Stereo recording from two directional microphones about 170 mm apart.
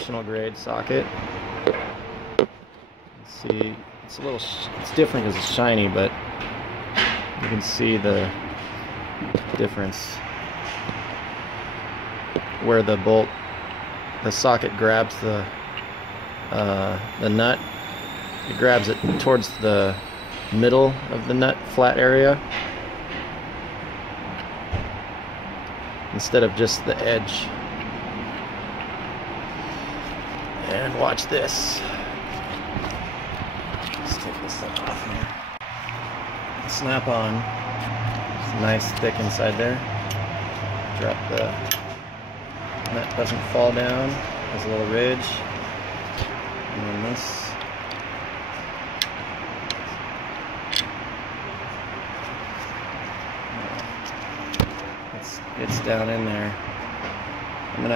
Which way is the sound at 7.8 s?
20° left (ahead or behind).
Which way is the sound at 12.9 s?
30° left (ahead or behind).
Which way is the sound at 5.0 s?
25° left (ahead or behind).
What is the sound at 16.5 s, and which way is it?
Speech, 20° left (ahead or behind).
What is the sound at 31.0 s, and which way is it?
Speech, 25° left (ahead or behind).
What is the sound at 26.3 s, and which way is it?
Speech, 25° left (ahead or behind).